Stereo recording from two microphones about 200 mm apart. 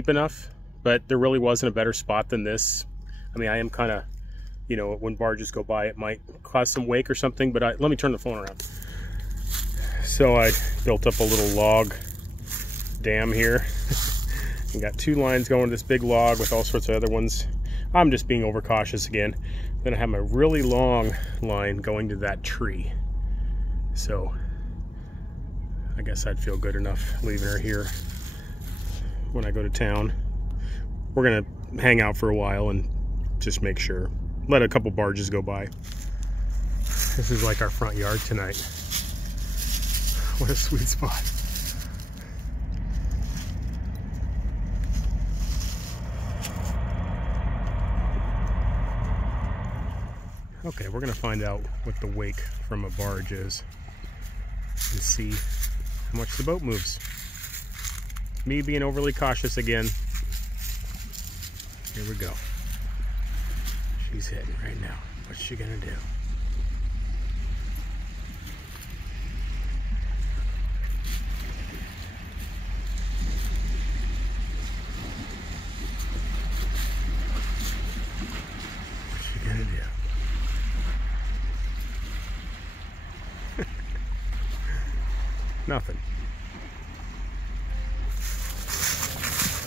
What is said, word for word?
enough, but there really wasn't a better spot than this. I mean, I am kind of, you know, when barges go by, it might cause some wake or something, but I, let me turn the phone around. So I built up a little log dam here. We got two lines going to this big log with all sorts of other ones. I'm just being overcautious again. Then I have my really long line going to that tree. So I guess I'd feel good enough leaving her here when I go to town. We're gonna hang out for a while and just make sure. Let a couple barges go by. This is like our front yard tonight. What a sweet spot. Okay, we're gonna find out what the wake from a barge is and see how much the boat moves. Me being overly cautious again. Here we go. She's hitting right now. What's she gonna do? What's she gonna do? Nothing.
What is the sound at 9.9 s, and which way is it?
Speech, 10° left (ahead or behind).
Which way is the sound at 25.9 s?
5° left (ahead or behind).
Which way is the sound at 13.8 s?
20° right (ahead or behind).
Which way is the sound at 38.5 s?
35° right (ahead or behind).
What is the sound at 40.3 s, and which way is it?
Speech, 25° left (ahead or behind).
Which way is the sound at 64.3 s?
10° left (ahead or behind).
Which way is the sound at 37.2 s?
10° left (ahead or behind).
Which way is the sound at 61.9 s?
Centre (ahead or behind).